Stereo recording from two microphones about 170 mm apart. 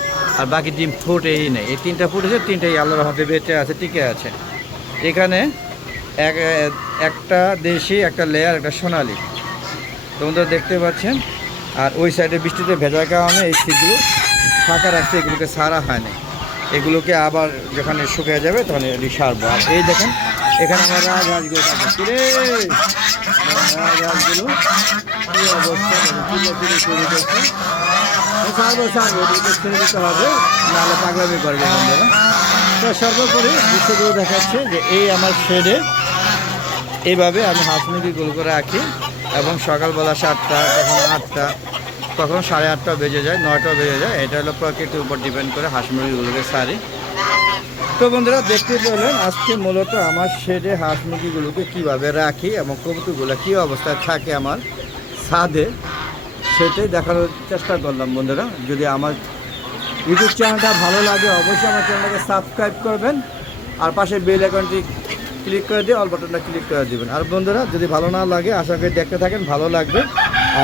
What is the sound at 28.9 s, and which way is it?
Speech, 15° left (ahead or behind).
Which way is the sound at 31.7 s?
90° right.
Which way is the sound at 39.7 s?
5° left (ahead or behind).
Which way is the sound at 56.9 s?
Centre (ahead or behind).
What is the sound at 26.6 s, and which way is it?
Speech, 90° right.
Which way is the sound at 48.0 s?
Centre (ahead or behind).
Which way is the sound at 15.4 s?
15° right (ahead or behind).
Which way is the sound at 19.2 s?
10° left (ahead or behind).